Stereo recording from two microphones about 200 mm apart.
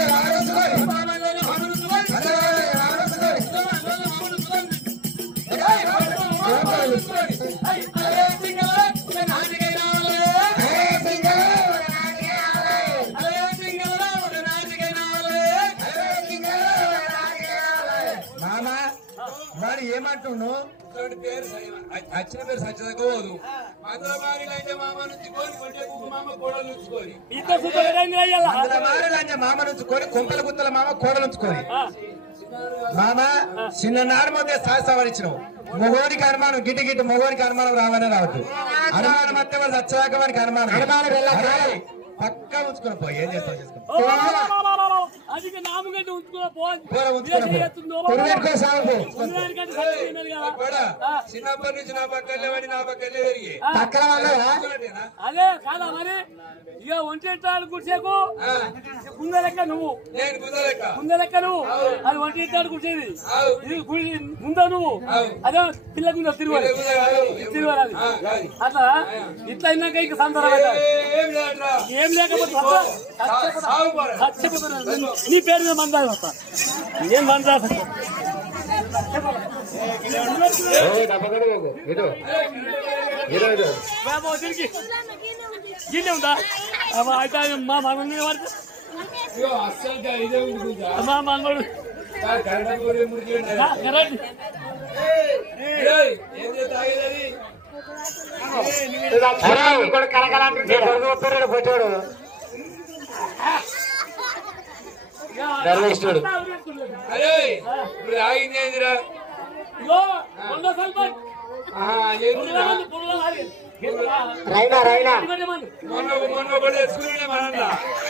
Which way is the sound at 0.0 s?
55° right (ahead or behind).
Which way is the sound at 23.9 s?
60° right (ahead or behind).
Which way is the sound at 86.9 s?
10° left (ahead or behind).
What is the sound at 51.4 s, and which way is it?
A man's voice, 55° right (ahead or behind).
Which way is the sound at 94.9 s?
45° right (ahead or behind).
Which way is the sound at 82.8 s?
45° left (ahead or behind).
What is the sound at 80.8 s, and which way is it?
A man's voice, 30° left (ahead or behind).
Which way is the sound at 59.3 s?
10° right (ahead or behind).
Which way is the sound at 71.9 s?
25° right (ahead or behind).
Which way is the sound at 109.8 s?
25° left (ahead or behind).